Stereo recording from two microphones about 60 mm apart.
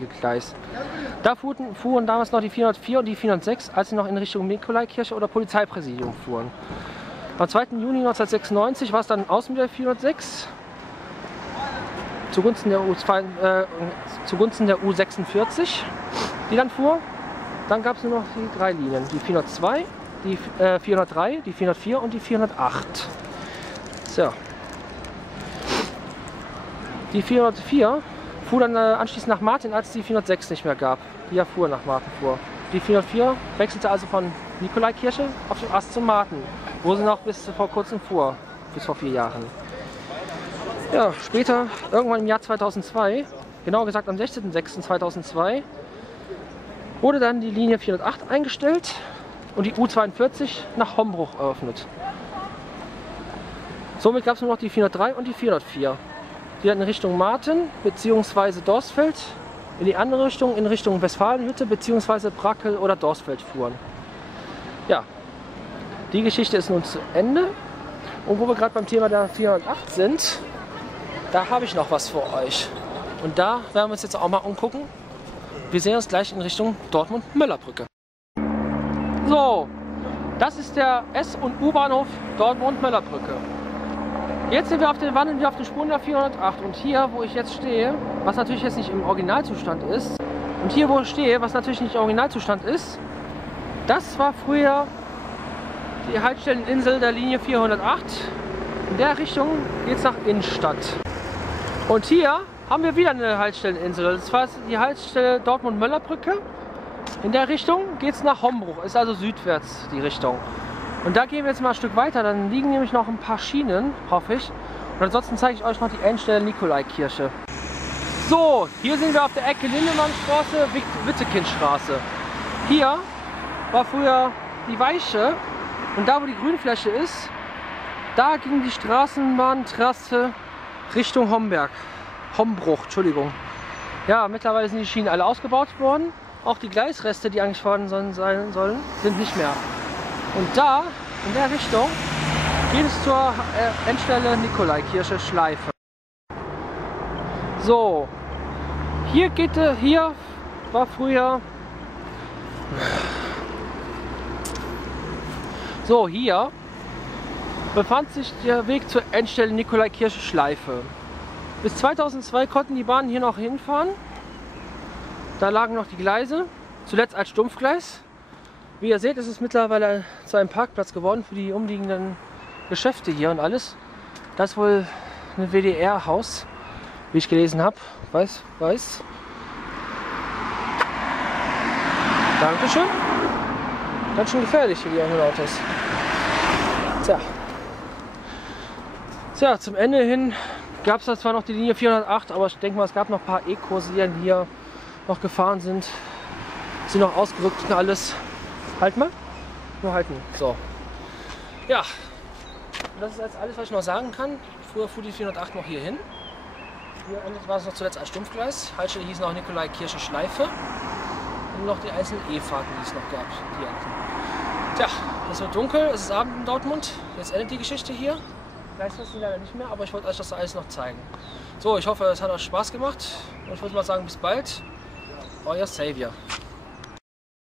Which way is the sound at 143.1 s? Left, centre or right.
Centre.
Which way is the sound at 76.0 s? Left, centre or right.
Centre.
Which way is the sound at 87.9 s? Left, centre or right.
Centre.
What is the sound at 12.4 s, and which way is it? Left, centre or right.
Speech, centre.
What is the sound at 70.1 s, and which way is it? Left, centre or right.
Speech, centre.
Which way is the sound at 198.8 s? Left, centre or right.
Right.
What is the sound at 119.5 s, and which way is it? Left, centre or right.
Speech, centre.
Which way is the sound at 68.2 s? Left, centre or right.
Centre.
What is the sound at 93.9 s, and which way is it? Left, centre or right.
Speech, centre.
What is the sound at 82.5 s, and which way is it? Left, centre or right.
Speech, left.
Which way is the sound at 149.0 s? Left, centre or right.
Centre.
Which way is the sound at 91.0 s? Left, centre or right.
Centre.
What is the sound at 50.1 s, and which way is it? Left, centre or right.
Speech, centre.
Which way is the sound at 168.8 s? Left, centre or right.
Centre.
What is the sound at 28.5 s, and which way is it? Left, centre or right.
Speech, centre.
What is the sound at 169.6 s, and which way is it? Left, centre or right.
Speech, centre.